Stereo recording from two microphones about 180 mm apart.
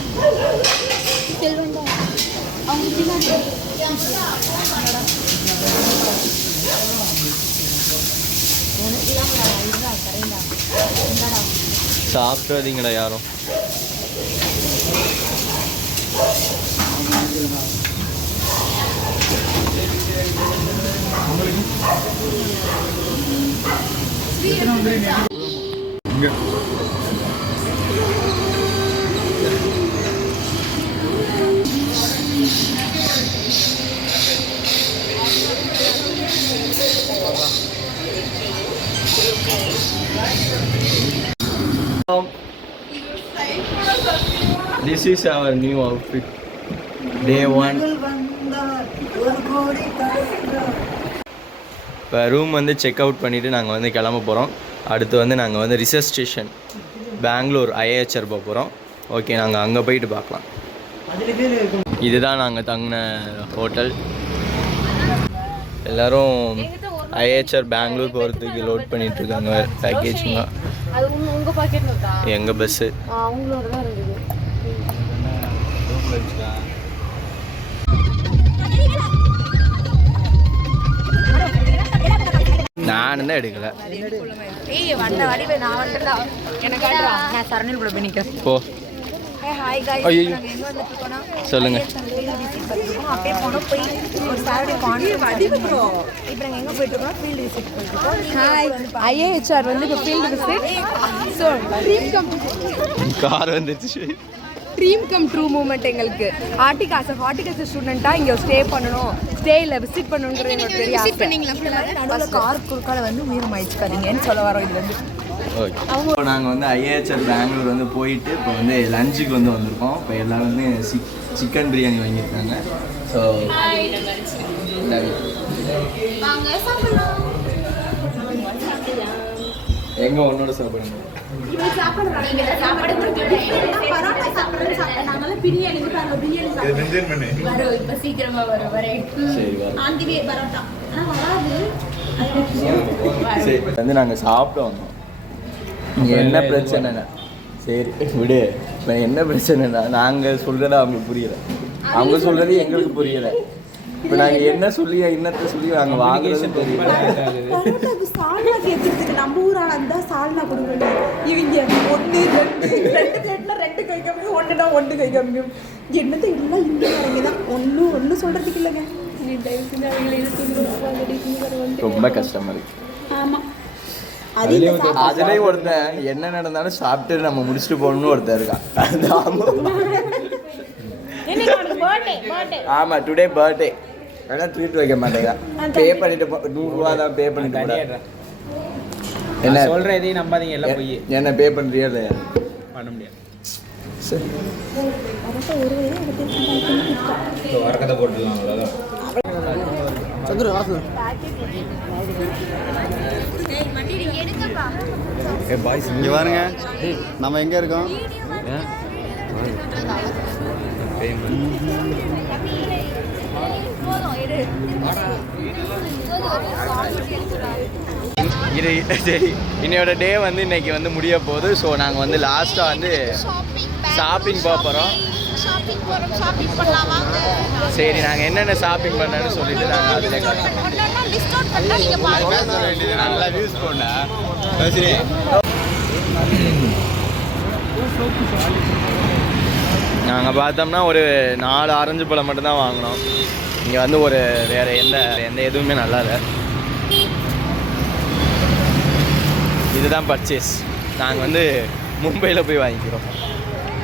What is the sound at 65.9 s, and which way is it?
Speech, 5° left (ahead or behind).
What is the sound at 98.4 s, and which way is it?
Speech, 55° right (ahead or behind).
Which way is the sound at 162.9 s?
20° left (ahead or behind).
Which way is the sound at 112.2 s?
25° left (ahead or behind).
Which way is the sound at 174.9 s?
10° right (ahead or behind).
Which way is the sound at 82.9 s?
Centre (ahead or behind).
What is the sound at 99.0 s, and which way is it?
A woman's voice, 35° right (ahead or behind).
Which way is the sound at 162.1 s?
20° left (ahead or behind).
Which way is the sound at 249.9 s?
Centre (ahead or behind).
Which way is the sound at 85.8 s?
15° right (ahead or behind).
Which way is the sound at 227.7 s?
5° left (ahead or behind).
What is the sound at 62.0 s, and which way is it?
Speech, centre (ahead or behind).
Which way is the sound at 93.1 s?
5° left (ahead or behind).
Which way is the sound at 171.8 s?
10° right (ahead or behind).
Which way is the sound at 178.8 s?
20° left (ahead or behind).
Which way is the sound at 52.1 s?
5° left (ahead or behind).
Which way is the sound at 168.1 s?
20° left (ahead or behind).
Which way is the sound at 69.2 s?
10° left (ahead or behind).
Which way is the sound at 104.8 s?
50° right (ahead or behind).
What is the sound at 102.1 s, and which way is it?
Speech, 50° right (ahead or behind).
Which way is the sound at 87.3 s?
20° right (ahead or behind).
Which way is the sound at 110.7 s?
65° left (ahead or behind).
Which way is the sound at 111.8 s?
35° left (ahead or behind).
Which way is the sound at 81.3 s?
10° left (ahead or behind).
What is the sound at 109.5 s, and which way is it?
Speech, centre (ahead or behind).